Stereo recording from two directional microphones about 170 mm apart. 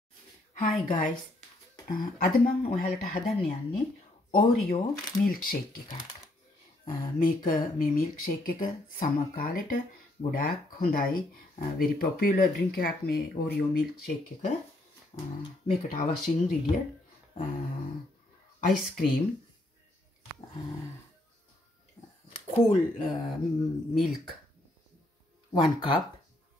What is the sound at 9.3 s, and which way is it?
Speech, 55° left (ahead or behind).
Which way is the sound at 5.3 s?
55° left (ahead or behind).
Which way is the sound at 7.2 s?
55° left (ahead or behind).